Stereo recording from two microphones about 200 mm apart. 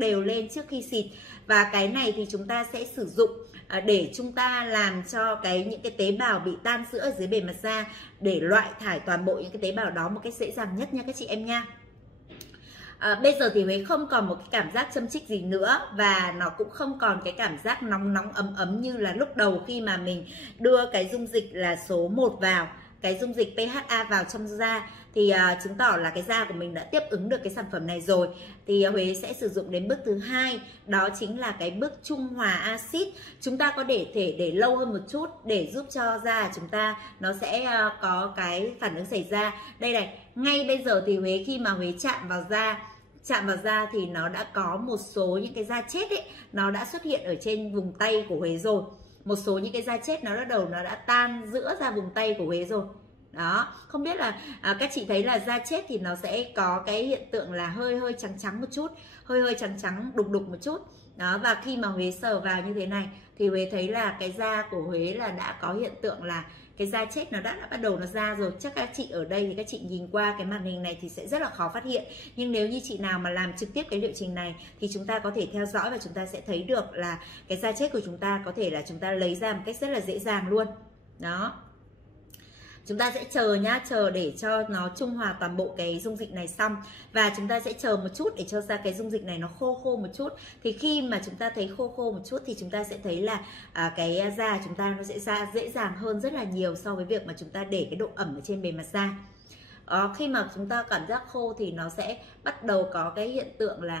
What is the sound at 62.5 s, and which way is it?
A woman's voice, 10° right (ahead or behind).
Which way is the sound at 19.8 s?
10° right (ahead or behind).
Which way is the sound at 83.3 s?
10° right (ahead or behind).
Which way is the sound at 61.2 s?
10° right (ahead or behind).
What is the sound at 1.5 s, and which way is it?
A woman's voice, 10° right (ahead or behind).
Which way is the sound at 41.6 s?
10° right (ahead or behind).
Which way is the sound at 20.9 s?
10° right (ahead or behind).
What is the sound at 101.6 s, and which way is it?
A woman's voice, 10° right (ahead or behind).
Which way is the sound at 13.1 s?
10° right (ahead or behind).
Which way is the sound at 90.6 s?
10° right (ahead or behind).